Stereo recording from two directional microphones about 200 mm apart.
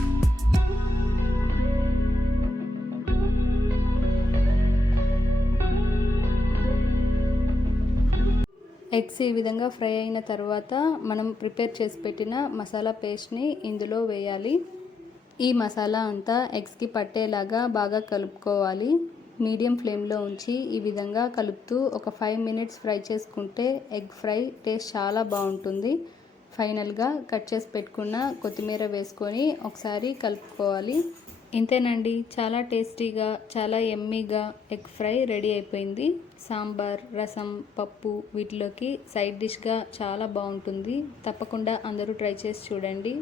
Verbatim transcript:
Eggs ఈ విధంగా fry అయిన తర్వాత మనం ప్రిపేర్ చేసి పెట్టిన మసాలా పేస్ట్ని ఇందులో వేయాలి. ఈ మసాలా అంతా ఎగ్స్కి పట్టేలాగా బాగా కలుపుకోవాలి. మీడియం ఫ్లేమ్లో ఉంచి ఈ విధంగా కలుపుతూ ఒక ఫైవ్ మినిట్స్ ఫ్రై చేసుకుంటే ఎగ్ ఫ్రై టేస్ట్ చాలా బాగుంటుంది. ఫైనల్గా కట్ చేసి పెట్టుకున్న కొత్తిమీర వేసుకొని ఒకసారి కలుపుకోవాలి. ఇంతేనండి, చాలా టేస్టీగా చాలా యమ్మీగా ఎగ్ ఫ్రై రెడీ అయిపోయింది. సాంబార్, రసం, పప్పు వీటిలోకి సైడ్ డిష్గా చాలా బాగుంటుంది. తప్పకుండా అందరూ ట్రై చేసి చూడండి.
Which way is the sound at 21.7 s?
15° left (ahead or behind).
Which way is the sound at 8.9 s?
25° left (ahead or behind).